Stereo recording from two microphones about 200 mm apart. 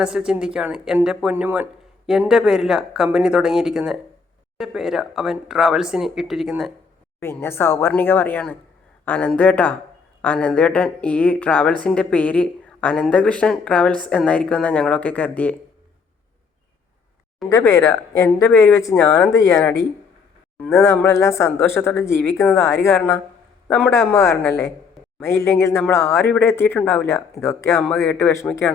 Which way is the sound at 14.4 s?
5° left (ahead or behind).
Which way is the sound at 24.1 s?
15° left (ahead or behind).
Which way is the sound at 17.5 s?
15° left (ahead or behind).